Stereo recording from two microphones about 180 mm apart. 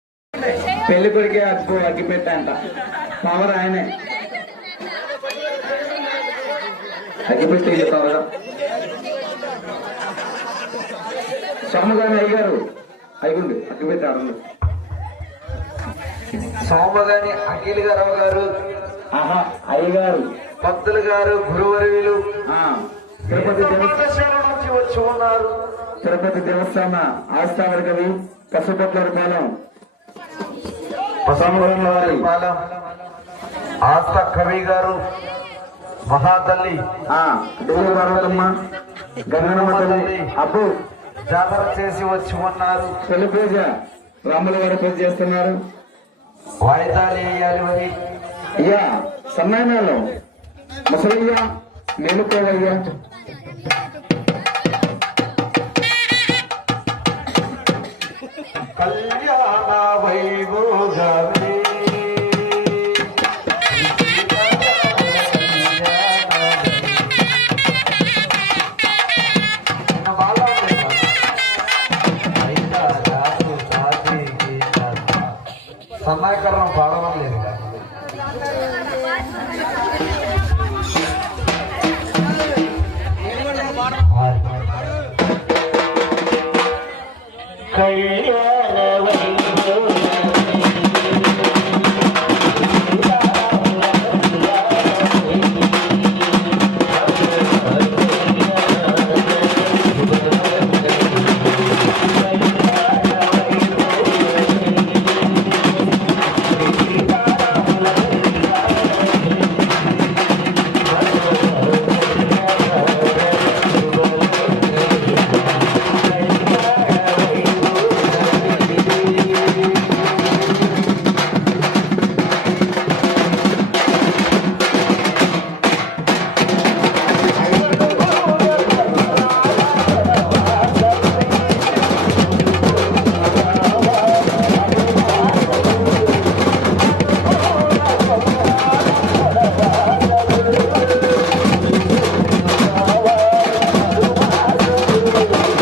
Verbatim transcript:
పెళ్లి కొడుకే అప్పు అగ్గి పెట్టంట పవర్ ఆయనే అగ్గి పెట్టి పవర్. సోమగాని అయ్యారు అయిగుండి అగ్గి పెట్టి ఆడండి. సోమగాని అఖిల్ గారు గారు ఆహా అయ్యగారు భక్తులు గారు గురువర్యులు తిరుపతి దేవస్థానం నుంచి వచ్చి ఉన్నారు. తిరుపతి దేవస్థాన ఆస్థాన కవి పసుపట్ల పాలెం పసమూరి పాలెం ఆస్థ కవి గారు మహాతల్లి గంగనమ్మ తల్లి అబ్బు జాతర చేసి వచ్చి ఉన్నారు. తొలి పూజ రాముల గారు పూజ చేస్తున్నారు. వాయిదాలు వేయాలి మరి అయ్యా సన్నాయినాలు ముసలయ్యా మేలుకోవయ్యా. కళ్యాణ వైభోగమే సన్నాయకరణం పాడడం లేదు.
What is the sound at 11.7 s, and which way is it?
Speech, 65° left (ahead or behind).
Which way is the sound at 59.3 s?
40° right (ahead or behind).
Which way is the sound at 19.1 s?
35° left (ahead or behind).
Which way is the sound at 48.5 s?
60° left (ahead or behind).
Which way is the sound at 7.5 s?
75° left (ahead or behind).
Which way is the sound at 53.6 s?
55° left (ahead or behind).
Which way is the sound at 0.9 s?
70° left (ahead or behind).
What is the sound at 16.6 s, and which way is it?
Speech, 70° right (ahead or behind).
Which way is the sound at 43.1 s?
70° left (ahead or behind).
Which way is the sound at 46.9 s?
35° right (ahead or behind).